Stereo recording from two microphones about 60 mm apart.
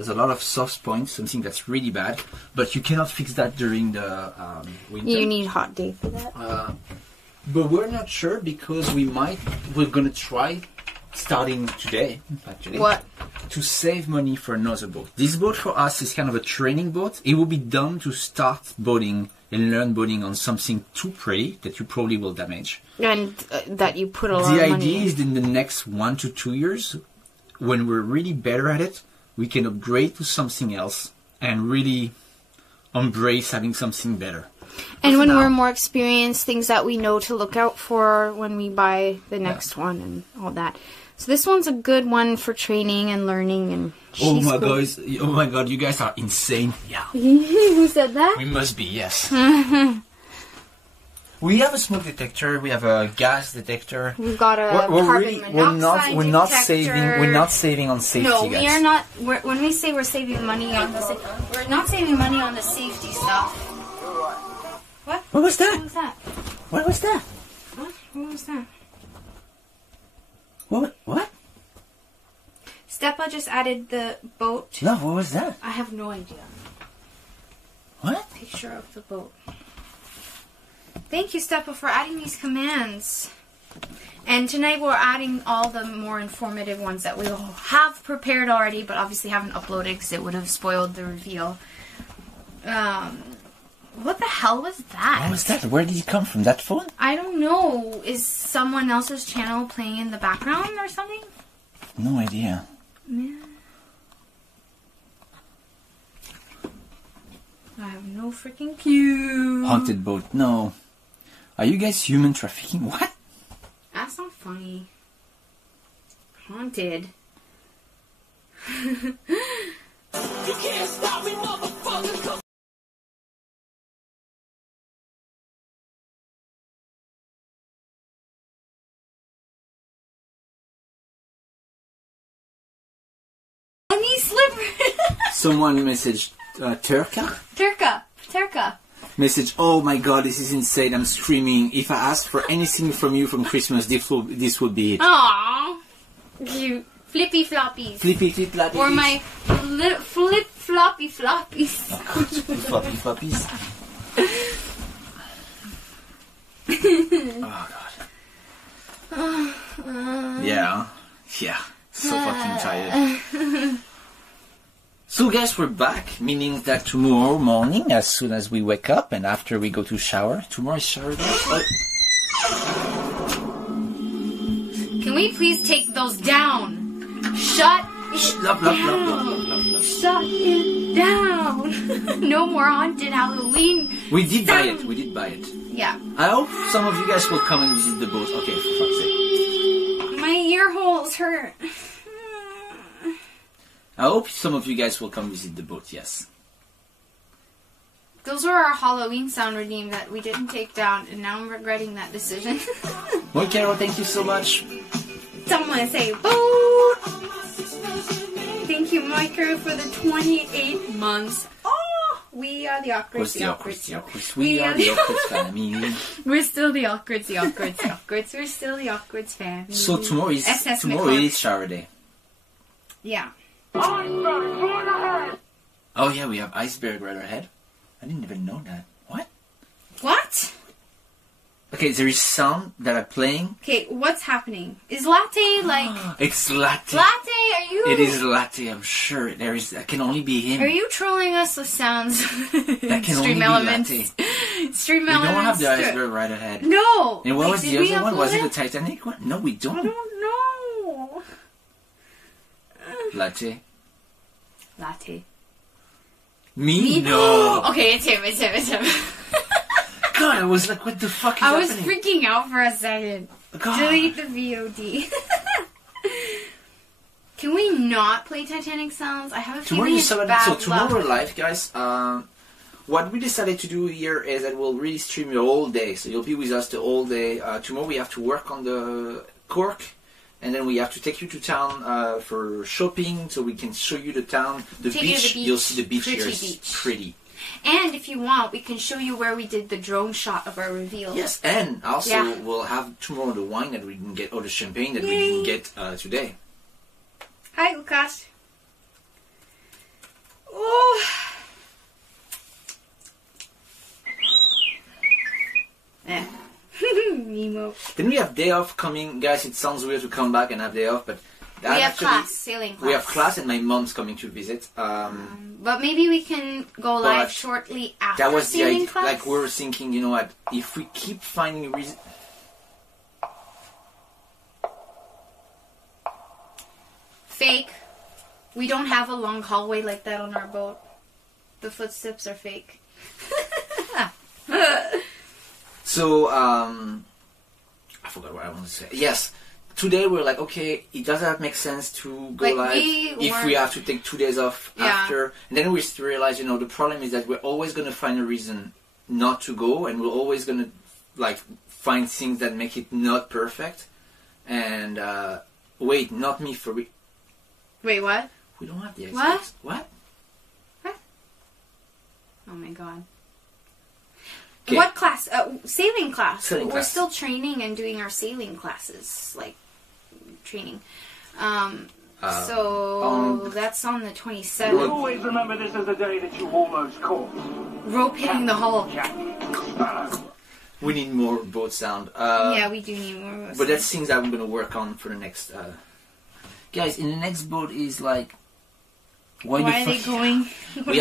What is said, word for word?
There's a lot of soft points, something that's really bad, but you cannot fix that during the um, winter. You need hot day for that. Uh, but we're not sure because we might, we're going to try starting today, actually. What? To save money for another boat. This boat for us is kind of a training boat. It will be done to start boating and learn boating on something too pretty that you probably will damage. And uh, that you put a lot of money in. The idea is in the next one to two years, when we're really better at it, we can upgrade to something else and really embrace having something better. And when now, we're more experienced, things that we know to look out for when we buy the next yeah. one and all that. So this one's a good one for training and learning. And oh my cool. guys! Oh my god! You guys are insane. Yeah. Who said that? We must be. Yes. We have a smoke detector. We have a gas detector. We've got a we're, we're carbon really, monoxide we're not, we're not detector. saving. We're not saving on safety. No, we guys. are not. We're, when we say we're saving money on the, we're not saving money on the safety stuff. What? What was that? What was that? What was that? What? What was that? What? What? Stepa just added the boat. No, what was that? I have no idea. What? Picture of the boat. Thank you, Stepa, for adding these commands. And tonight we're adding all the more informative ones that we have prepared already, but obviously haven't uploaded because it would have spoiled the reveal. Um, what the hell was that? What was that? Where did it come from? That phone? I don't know. Is someone else's channel playing in the background or something? No idea. Yeah. I have no freaking clue. Haunted boat. No. Are you guys human trafficking? What? That's not funny. Haunted. You can't stop me, motherfucker. Any slipper. Someone messaged uh, Turka? Turka. Turka. Message, oh my god, this is insane, I'm screaming. If I ask for anything from you from Christmas, this will, this would be it. Aww. You flippy floppies. Flippy flip floppies. Or my flip, flip floppy floppies. Floppy floppies. Oh god. Uh, yeah. Yeah. So uh, fucking tired. So guys, we're back, meaning that tomorrow morning, as soon as we wake up and after we go to shower, tomorrow is shower day. Oh. Can we please take those down? Shut it love, love, down. Love, love, love, love, love. Shut it down. No more haunted Halloween. We did buy it. We did buy it. Yeah. I hope some of you guys will come and visit the boat. Okay, for fuck's sake. My ear holes hurt. I hope some of you guys will come visit the boat, yes. Those were our Halloween sound redeem that we didn't take down, and now I'm regretting that decision. Well, Carol, thank you so much. Someone say boo! Thank you, Micro, for the twenty-eight months. Oh, we are the awkwards, the awkwards, the awkwards. We, we are the awkwards family. We're still the awkwards, the awkwards, the awkwards. We're still the awkwards family. So tomorrow is S S tomorrow McCall. is shower day. Yeah. Iceberg right ahead. Oh yeah, we have iceberg right ahead. I didn't even know that. What? What? Okay, there is sound that are playing. Okay, what's happening? Is Latte like... It's Latte. Latte, are you... It is Latte, I'm sure. There is... That can only be him. Are you trolling us with sounds? That can Stream only elements. be Latte. Stream we elements. We don't have the iceberg right ahead. No. And what like, was the other one? Was it the Titanic one? No, we don't. I don't know. Latte. Latte. Me? Me? No. Okay, it's him, it's him, it's him. God, I was like, what the fuck is I happening? I was freaking out for a second. God. Delete the V O D. Can we not play Titanic sounds? I have a tomorrow feeling it's bad So tomorrow luck. live, guys, um, what we decided to do here is that we'll really stream the whole day. So you'll be with us the whole day. Uh, tomorrow we have to work on the cork. And then we have to take you to town uh, for shopping, so we can show you the town, the beach. You the beach. You'll see the beach pretty here. Beach. Pretty. And if you want, we can show you where we did the drone shot of our reveal. Yes, and also yeah. we'll have tomorrow the wine that we didn't get, or the champagne that Yay. we didn't get uh, today. Hi, Lukas. Oh. Eh. Nemo. Then we have day off coming. Guys, it sounds weird to come back and have day off, but we have actually, class, sailing class. We have class and my mom's coming to visit. Um, um, but maybe we can go live shortly after that was sailing the idea. class. Like we were thinking, you know what, if we keep finding reasons... Fake. We don't have a long hallway like that on our boat. The footsteps are fake. So, um, I forgot what I wanted to say. Yes, today we're like, okay, it doesn't make sense to go like live we if we have to take two days off yeah. after. And then we realize, you know, the problem is that we're always going to find a reason not to go, and we're always going to, like, find things that make it not perfect. And, uh, wait, not me for re- Wait, what? We don't have the Xbox. What? What? What? Oh my god. Okay. What class? Uh, sailing class. Sailing We're class. still training and doing our sailing classes, like training. Um, uh, so um, that's on the twenty-seventh. You always remember this as the day that you almost caught. Rope hitting the hull. We need more boat sound. Uh, yeah, we do need more boat sound. But that's things I'm going to work on for the next... Uh, guys, in the next boat is like... Why, Why are they going...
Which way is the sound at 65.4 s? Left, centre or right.
Left.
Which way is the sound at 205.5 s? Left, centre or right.
Centre.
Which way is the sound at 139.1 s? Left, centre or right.
Right.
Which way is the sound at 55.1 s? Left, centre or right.
Right.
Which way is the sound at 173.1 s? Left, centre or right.
Centre.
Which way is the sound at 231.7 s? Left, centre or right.
Centre.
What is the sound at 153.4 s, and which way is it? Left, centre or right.
Stir, centre.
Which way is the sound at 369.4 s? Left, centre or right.
Centre.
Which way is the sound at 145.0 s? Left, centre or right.
Centre.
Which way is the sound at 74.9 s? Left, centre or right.
Left.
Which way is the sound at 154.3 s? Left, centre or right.
Centre.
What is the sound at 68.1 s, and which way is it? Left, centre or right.
Speech, centre.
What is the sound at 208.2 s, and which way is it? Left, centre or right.
Music, left.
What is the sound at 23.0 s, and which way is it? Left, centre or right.
Speech, centre.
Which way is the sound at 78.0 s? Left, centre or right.
Centre.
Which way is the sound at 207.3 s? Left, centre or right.
Left.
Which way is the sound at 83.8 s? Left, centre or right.
Centre.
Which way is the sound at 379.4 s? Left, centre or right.
Centre.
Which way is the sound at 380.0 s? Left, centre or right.
Centre.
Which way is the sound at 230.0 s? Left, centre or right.
Centre.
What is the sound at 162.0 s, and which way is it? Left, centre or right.
Speech, centre.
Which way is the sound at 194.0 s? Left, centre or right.
Centre.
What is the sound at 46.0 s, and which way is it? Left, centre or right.
Speech, centre.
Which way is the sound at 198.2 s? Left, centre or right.
Centre.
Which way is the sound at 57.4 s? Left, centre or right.
Left.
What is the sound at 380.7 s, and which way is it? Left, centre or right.
Speech, centre.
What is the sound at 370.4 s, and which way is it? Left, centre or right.
Speech, centre.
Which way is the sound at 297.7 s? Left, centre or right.
Centre.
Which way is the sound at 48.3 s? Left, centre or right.
Centre.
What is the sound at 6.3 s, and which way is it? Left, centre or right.
Speech, centre.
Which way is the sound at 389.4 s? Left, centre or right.
Centre.